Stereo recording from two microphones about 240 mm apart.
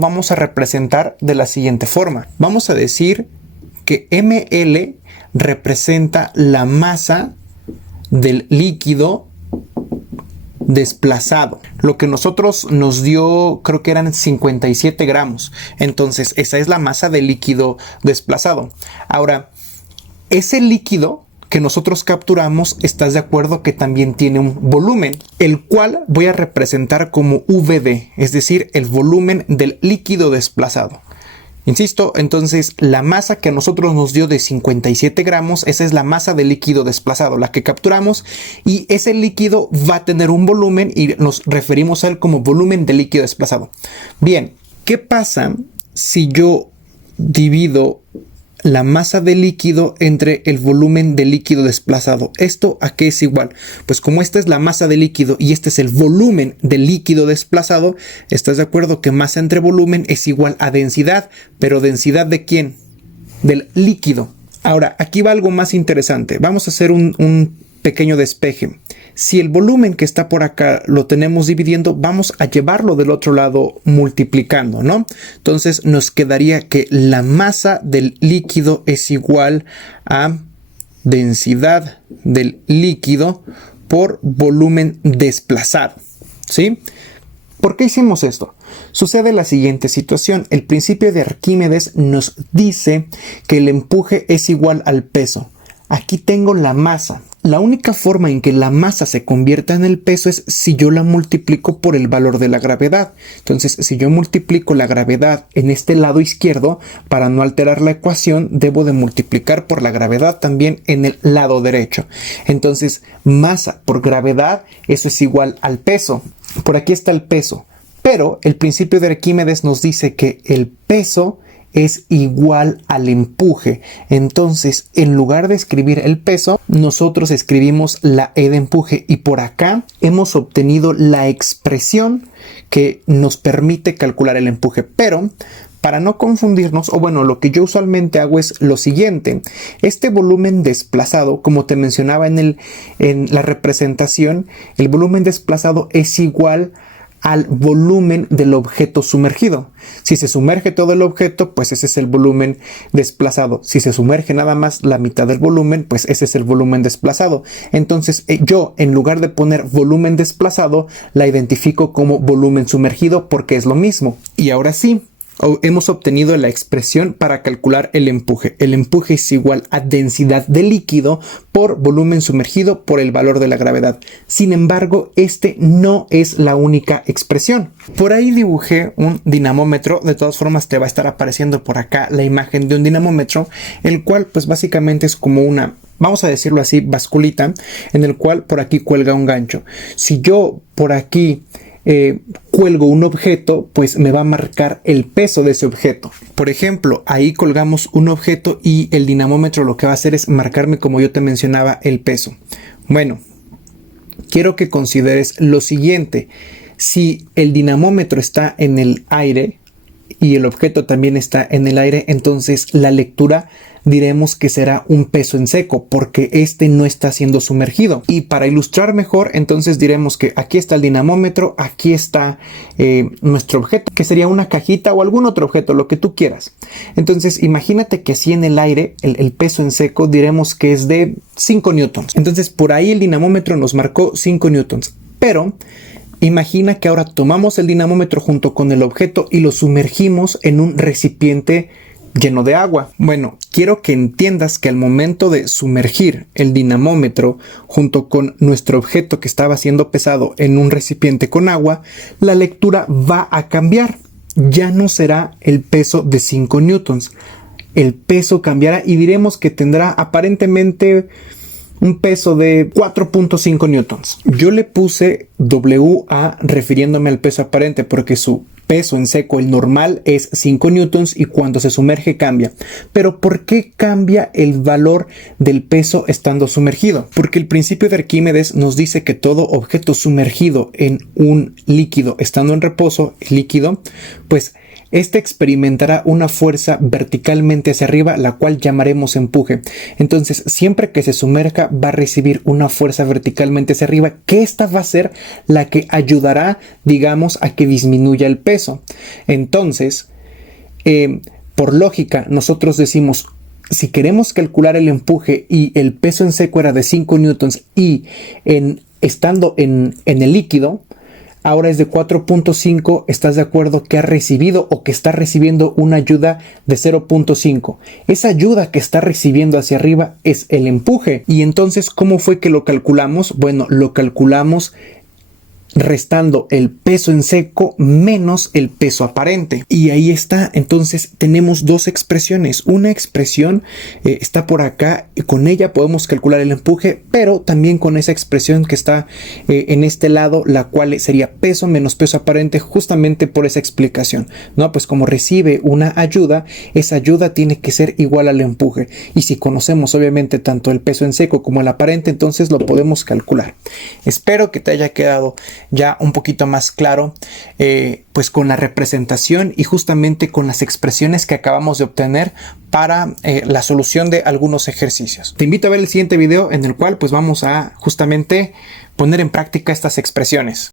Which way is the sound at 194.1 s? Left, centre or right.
Right.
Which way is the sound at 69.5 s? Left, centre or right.
Right.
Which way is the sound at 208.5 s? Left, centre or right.
Right.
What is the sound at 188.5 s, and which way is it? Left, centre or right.
Speech, right.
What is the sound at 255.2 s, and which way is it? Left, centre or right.
Speech, right.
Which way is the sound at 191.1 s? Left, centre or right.
Right.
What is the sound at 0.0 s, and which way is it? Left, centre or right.
Speech, right.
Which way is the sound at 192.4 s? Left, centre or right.
Right.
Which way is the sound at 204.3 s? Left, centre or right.
Right.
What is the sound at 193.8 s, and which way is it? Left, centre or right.
Speech, right.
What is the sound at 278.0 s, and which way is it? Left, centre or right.
Speech, right.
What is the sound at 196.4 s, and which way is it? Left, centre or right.
Speech, right.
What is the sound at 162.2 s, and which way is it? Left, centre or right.
Speech, right.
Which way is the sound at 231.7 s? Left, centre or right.
Right.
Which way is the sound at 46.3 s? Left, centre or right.
Right.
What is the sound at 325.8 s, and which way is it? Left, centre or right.
Speech, right.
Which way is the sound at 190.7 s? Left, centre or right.
Right.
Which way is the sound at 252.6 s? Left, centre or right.
Centre.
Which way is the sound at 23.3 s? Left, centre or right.
Right.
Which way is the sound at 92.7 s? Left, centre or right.
Right.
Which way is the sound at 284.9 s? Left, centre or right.
Right.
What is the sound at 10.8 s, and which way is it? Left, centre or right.
Speech, right.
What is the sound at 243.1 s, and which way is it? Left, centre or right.
Speech, right.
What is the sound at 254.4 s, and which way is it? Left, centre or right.
Speech, right.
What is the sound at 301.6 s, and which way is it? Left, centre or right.
Speech, right.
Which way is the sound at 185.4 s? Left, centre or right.
Right.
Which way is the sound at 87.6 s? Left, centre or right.
Right.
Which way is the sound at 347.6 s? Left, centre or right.
Right.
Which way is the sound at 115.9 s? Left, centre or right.
Right.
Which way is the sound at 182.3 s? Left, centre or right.
Right.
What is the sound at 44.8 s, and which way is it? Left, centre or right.
Speech, right.